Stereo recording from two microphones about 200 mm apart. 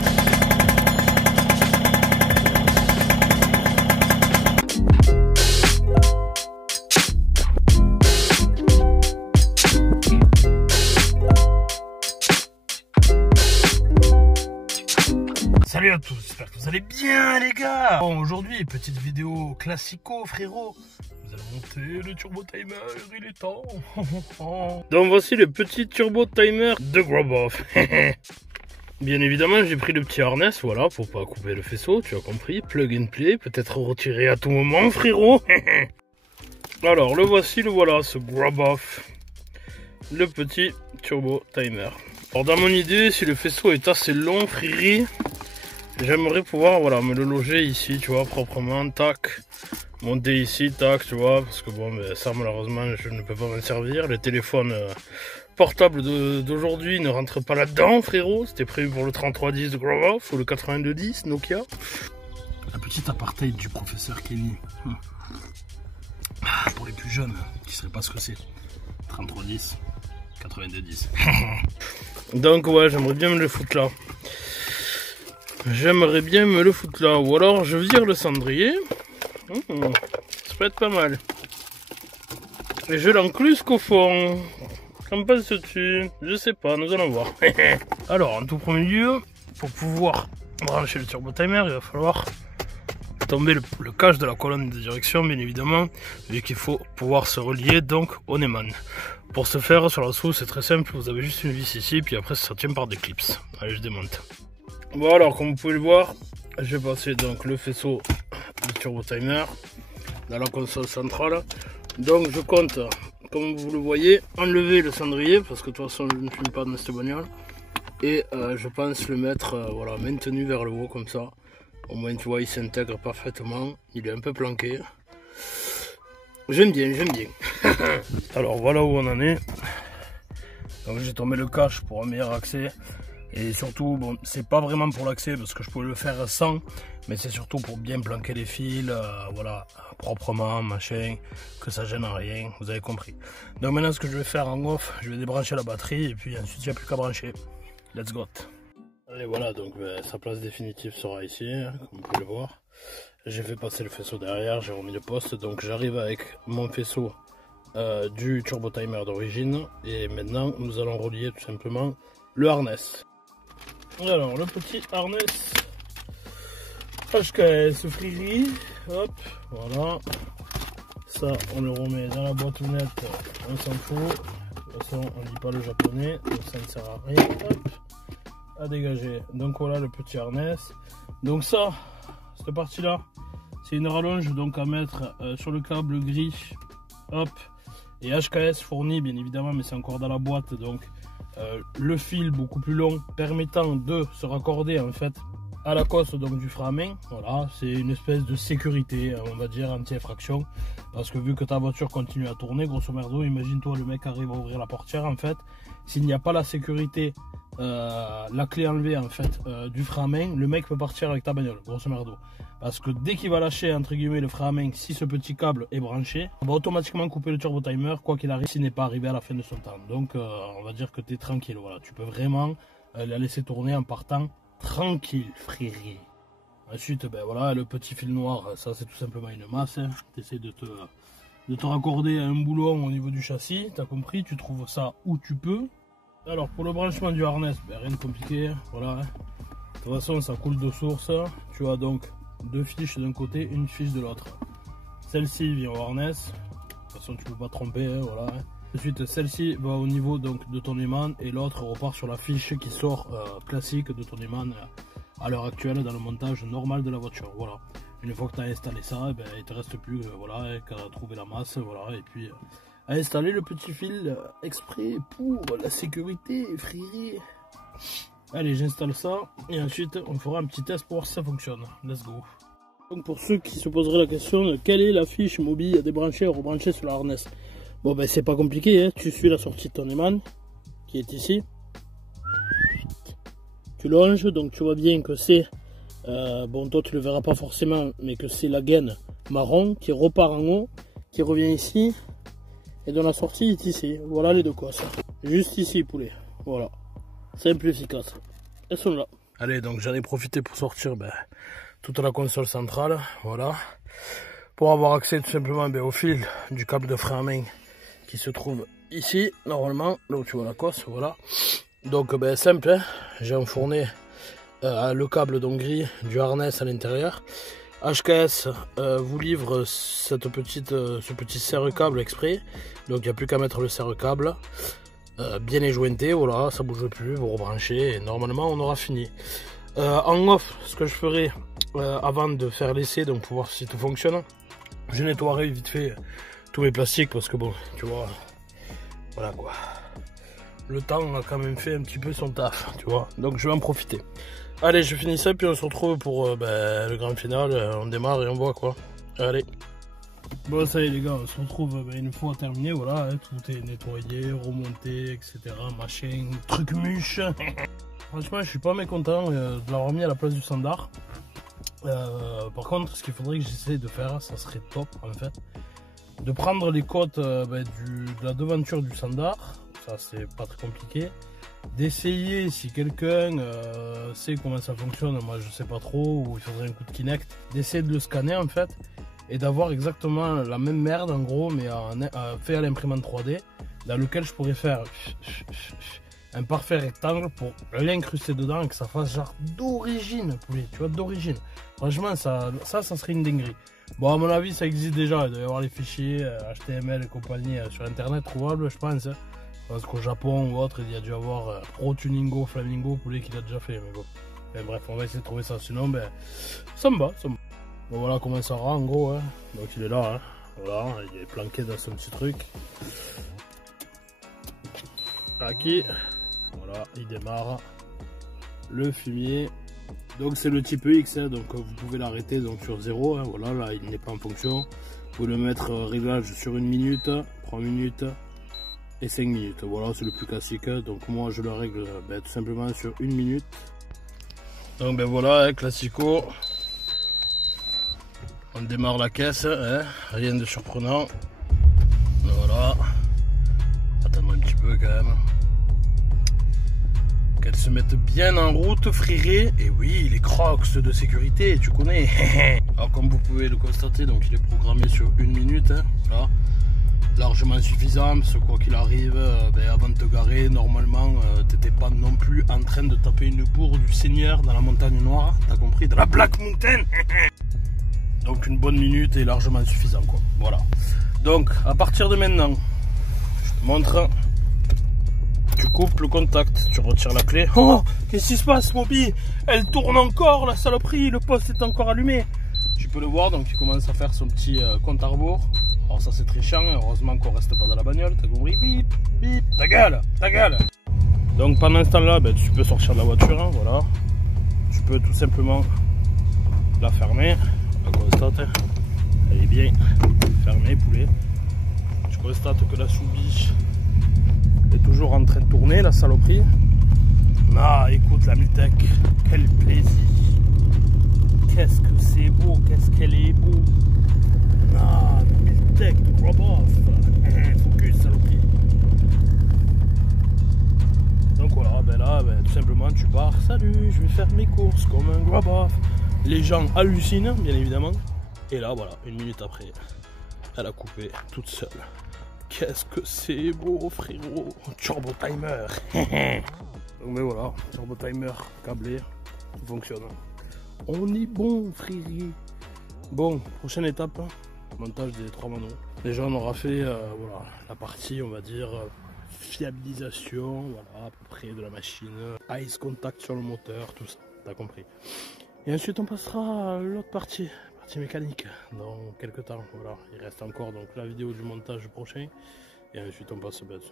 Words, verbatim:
Salut à tous, j'espère que vous allez bien les gars. Bon, aujourd'hui, petite vidéo classico frérot. Nous allons monter le turbo timer, il est temps. Donc voici le petit turbo timer de Grobhoff. Bien évidemment, j'ai pris le petit harness, voilà, pour pas couper le faisceau, tu as compris. Plug and play, peut-être retiré à tout moment frérot. Alors, le voici, le voilà, ce Grobhoff. Le petit turbo timer. Alors dans mon idée, si le faisceau est assez long, friri, j'aimerais pouvoir voilà, me le loger ici, tu vois, proprement, tac, monter ici, tac, tu vois, parce que bon, ben, ça malheureusement, je ne peux pas m'en servir. Les téléphones euh, portables d'aujourd'hui ne rentrent pas là-dedans, frérot. C'était prévu pour le trente-trois dix de Grobhoff ou le quatre-vingt-deux dix Nokia. La petite apartheid du professeur Kenny. Hum. Ah, pour les plus jeunes, qui ne seraient pas ce que c'est. trente-trois dix, quatre-vingt-deux dix. Donc ouais, j'aimerais bien me le foutre là. J'aimerais bien me le foutre là. Ou alors je vire le cendrier. Mmh, ça peut être pas mal. Et je l'enclusque au fond. Qu'en penses-tu? Je sais pas, nous allons voir. Alors en tout premier lieu, pour pouvoir brancher le turbo timer, il va falloir tomber le, le cache de la colonne de direction, bien évidemment, vu qu'il faut pouvoir se relier donc au Neumann. Pour ce faire, sur la soude, c'est très simple, vous avez juste une vis ici, puis après ça tient par des clips. Allez, je démonte. Bon, alors comme vous pouvez le voir, j'ai passé donc le faisceau du turbo timer dans la console centrale. Donc je compte, comme vous le voyez, enlever le cendrier, parce que de toute façon je ne filme pas dans cette bagnole. Et euh, je pense le mettre euh, voilà, maintenu vers le haut comme ça. Au moins tu vois, il s'intègre parfaitement, il est un peu planqué. J'aime bien, j'aime bien. Alors voilà où on en est. Donc j'ai tombé le cache pour un meilleur accès. Et surtout, bon, c'est pas vraiment pour l'accès parce que je pouvais le faire sans, mais c'est surtout pour bien planquer les fils, euh, voilà, proprement, machin, que ça gêne rien, vous avez compris. Donc maintenant, ce que je vais faire en off, je vais débrancher la batterie et puis ensuite il n'y a plus qu'à brancher. Let's go. Et voilà, donc ben, sa place définitive sera ici, hein, comme vous pouvez le voir. J'ai fait passer le faisceau derrière, j'ai remis le poste, donc j'arrive avec mon faisceau euh, du turbo timer d'origine. Et maintenant, nous allons relier tout simplement le harness. Alors, le petit harness H K S friri, hop, voilà. Ça, on le remet dans la boîte aux lettres, on s'en fout. De toute façon, on ne dit pas le japonais, donc ça ne sert à rien. Hop, à dégager. Donc voilà le petit harness. Donc ça, cette partie là, c'est une rallonge donc à mettre euh, sur le câble gris, hop, et H K S fourni bien évidemment, mais c'est encore dans la boîte, donc euh, le fil beaucoup plus long permettant de se raccorder en fait à la cosse donc du frein à main. Voilà, c'est une espèce de sécurité, on va dire anti-effraction, parce que vu que ta voiture continue à tourner, grosso merdo, imagine-toi le mec arrive à ouvrir la portière en fait, s'il n'y a pas la sécurité, euh, la clé enlevée en fait euh, du frein à main, le mec peut partir avec ta bagnole, grosso merdo. Parce que dès qu'il va lâcher entre guillemets le frein à main, si ce petit câble est branché, on va automatiquement couper le turbo timer, quoi qu'il arrive, s'il n'est pas arrivé à la fin de son temps. Donc euh, on va dire que tu es tranquille, voilà, tu peux vraiment euh, la laisser tourner en partant tranquille, fréré. Ensuite, ben voilà, le petit fil noir, ça c'est tout simplement une masse, hein. Tu essaies de te, de te raccorder à un boulon au niveau du châssis, tu as compris, tu trouves ça où tu peux. Alors pour le branchement du harness, ben, rien de compliqué, voilà. De toute façon ça coule de source, tu as donc deux fiches d'un côté, une fiche de l'autre. Celle-ci vient au harness, de toute façon tu peux pas tromper, hein, voilà. Ensuite celle-ci va au niveau donc de ton aimant et l'autre repart sur la fiche qui sort euh, classique de ton aimant euh, à l'heure actuelle dans le montage normal de la voiture. Voilà. Une fois que tu as installé ça, eh ben, il te reste plus euh, voilà, qu'à trouver la masse, voilà, et puis euh, à installer le petit fil euh, exprès pour la sécurité, fréré. Allez, j'installe ça et ensuite on fera un petit test pour voir si ça fonctionne. Let's go. Donc pour ceux qui se poseraient la question, quelle est la fiche mobile à débrancher et rebrancher sur la harness? Bon ben c'est pas compliqué, hein. Tu suis la sortie de ton aimant qui est ici. tu longes, donc tu vois bien que c'est, euh, bon toi tu le verras pas forcément, mais que c'est la gaine marron qui repart en haut, qui revient ici, et dont la sortie est ici. Voilà les deux cosses, juste ici poulet, voilà, simple et efficace, elles sont là. Allez, donc j'en ai profité pour sortir ben, toute la console centrale, voilà, pour avoir accès tout simplement ben, au fil du câble de frein à main qui se trouve ici, normalement, là où tu vois la cosse, voilà. Donc ben, simple, hein, j'ai enfourné euh, le câble donc gris du harness à l'intérieur. H K S euh, vous livre cette petite, euh, ce petit serre-câble exprès, donc il n'y a plus qu'à mettre le serre-câble, euh, bien éjointé, voilà, ça bouge plus, vous rebranchez et normalement on aura fini. Euh, en off, ce que je ferai euh, avant de faire l'essai, donc pour voir si tout fonctionne, je nettoierai vite fait tous mes plastiques parce que bon, tu vois, voilà quoi. Le temps a quand même fait un petit peu son taf, tu vois, donc je vais en profiter. Allez, je finis ça, puis on se retrouve pour euh, ben, le grand final, euh, on démarre et on voit quoi. Allez. Bon, ça y est les gars, on se retrouve ben, une fois terminé, voilà, hein, tout est nettoyé, remonté, et cetera. Machin, truc muche. Franchement, je suis pas mécontent euh, de l'avoir mis à la place du standard. Euh, par contre, ce qu'il faudrait que j'essaye de faire, ça serait top en fait, de prendre les côtes euh, ben, du, de la devanture du standard. Ça c'est pas très compliqué, d'essayer si quelqu'un euh, sait comment ça fonctionne, moi je sais pas trop, ou il faudrait un coup de Kinect, d'essayer de le scanner en fait et d'avoir exactement la même merde en gros mais en, en, fait à l'imprimante trois D, dans lequel je pourrais faire un parfait rectangle pour l'incruster dedans et que ça fasse genre d'origine, tu vois, d'origine. Franchement ça, ça ça serait une dinguerie. Bon, à mon avis ça existe déjà, il doit y avoir les fichiers H T M L et compagnie sur internet trouvables je pense. Parce qu'au Japon ou autre, il y a dû avoir euh, Pro Tuningo, Flamingo, poulet qu'il a déjà fait. Mais bon, mais bref, on va essayer de trouver ça. Sinon, ben, ça me va, ça me va. Bon, voilà comment ça rend en gros. Hein. Donc il est là, hein. Voilà, il est planqué dans son petit truc. Aquí, voilà, il démarre. Le fumier. Donc c'est le type X, hein, donc vous pouvez l'arrêter donc sur zéro. Hein, voilà, là il n'est pas en fonction. Vous pouvez le mettre euh, réglage sur une minute, trois minutes. Et cinq minutes, voilà c'est le plus classique, donc moi je le règle ben, tout simplement sur une minute. Donc ben voilà, hein, classico, on démarre la caisse, hein, rien de surprenant, voilà, attendre un petit peu quand même, qu'elle se mette bien en route fréré, et oui les crocs de sécurité, tu connais. Alors comme vous pouvez le constater, donc il est programmé sur une minute, hein, voilà. Largement suffisant parce que quoi qu'il arrive, euh, ben, avant de te garer, normalement euh, t'étais pas non plus en train de taper une bourre du Seigneur dans la montagne noire, t'as compris, de la Black Mountain. Donc une bonne minute est largement suffisant quoi, voilà. Donc à partir de maintenant, je te montre, tu coupes le contact, tu retires la clé. Oh, qu'est-ce qui se passe Moby? Elle tourne encore la saloperie, le poste est encore allumé. Tu peux le voir, donc il commence à faire son petit euh, compte à rebours. Alors ça c'est très chiant, heureusement qu'on reste pas dans la bagnole, t'as compris? Bip, bip, ta gueule, ta gueule. Donc pendant ce temps là, ben, tu peux sortir de la voiture, hein, voilà. Tu peux tout simplement la fermer, la constate, elle est bien fermée poulet. Tu constates que la sous-biche est toujours en train de tourner, la saloperie. Ah écoute la Multec, quel plaisir. Qu'est-ce que c'est beau, qu'est-ce qu'elle est beau. Ah, Multec de Grobov. Focus, saloperie. Donc voilà, ben là, ben, tout simplement, tu pars. Salut, je vais faire mes courses comme un Grobov. Les gens hallucinent, bien évidemment. Et là, voilà, une minute après, elle a coupé toute seule. Qu'est-ce que c'est beau, frérot. Turbo timer. Donc ben voilà, turbo timer câblé, tout fonctionne. On est bon, fréré. Bon, prochaine étape, montage des trois manos. Déjà, on aura fait euh, voilà, la partie, on va dire, euh, fiabilisation, voilà, à peu près de la machine, ice contact sur le moteur, tout ça, t'as compris. Et ensuite, on passera à l'autre partie, partie mécanique, dans quelques temps. Voilà, il reste encore donc la vidéo du montage prochain. Et ensuite, on passe ben,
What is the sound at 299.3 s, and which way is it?
Speech, centre (ahead or behind).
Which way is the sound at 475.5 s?
15° left (ahead or behind).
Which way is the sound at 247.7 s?
15° right (ahead or behind).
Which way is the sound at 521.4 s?
15° left (ahead or behind).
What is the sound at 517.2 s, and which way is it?
Vehicle, 5° left (ahead or behind).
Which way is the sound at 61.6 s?
5° left (ahead or behind).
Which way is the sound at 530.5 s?
Centre (ahead or behind).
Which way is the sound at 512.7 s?
Centre (ahead or behind).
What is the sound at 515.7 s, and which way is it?
Speech, 5° left (ahead or behind).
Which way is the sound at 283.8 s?
30° right (ahead or behind).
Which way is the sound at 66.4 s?
5° left (ahead or behind).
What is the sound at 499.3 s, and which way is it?
Speech, 10° left (ahead or behind).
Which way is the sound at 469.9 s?
20° left (ahead or behind).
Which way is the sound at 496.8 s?
5° left (ahead or behind).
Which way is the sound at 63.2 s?
Centre (ahead or behind).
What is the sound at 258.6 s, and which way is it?
Speech, centre (ahead or behind).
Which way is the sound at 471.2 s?
10° left (ahead or behind).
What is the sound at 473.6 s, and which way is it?
Speech, 15° left (ahead or behind).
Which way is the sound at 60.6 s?
15° left (ahead or behind).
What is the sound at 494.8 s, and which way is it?
Speech, 15° left (ahead or behind).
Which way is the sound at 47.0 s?
Centre (ahead or behind).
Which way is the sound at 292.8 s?
20° right (ahead or behind).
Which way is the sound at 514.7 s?
15° left (ahead or behind).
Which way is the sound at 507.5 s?
15° left (ahead or behind).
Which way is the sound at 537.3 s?
5° left (ahead or behind).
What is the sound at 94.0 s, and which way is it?
Speech, 5° left (ahead or behind).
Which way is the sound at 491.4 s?
5° left (ahead or behind).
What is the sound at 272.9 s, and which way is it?
Speech, 15° right (ahead or behind).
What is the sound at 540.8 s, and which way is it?
Speech, centre (ahead or behind).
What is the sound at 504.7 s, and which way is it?
Speech, 15° left (ahead or behind).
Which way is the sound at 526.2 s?
Centre (ahead or behind).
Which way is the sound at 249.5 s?
5° right (ahead or behind).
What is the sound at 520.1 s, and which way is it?
Vehicle, centre (ahead or behind).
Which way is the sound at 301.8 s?
10° left (ahead or behind).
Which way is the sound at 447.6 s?
15° left (ahead or behind).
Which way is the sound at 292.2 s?
Centre (ahead or behind).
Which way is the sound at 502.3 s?
5° right (ahead or behind).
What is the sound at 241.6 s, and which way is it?
Speech, 10° right (ahead or behind).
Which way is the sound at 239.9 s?
10° right (ahead or behind).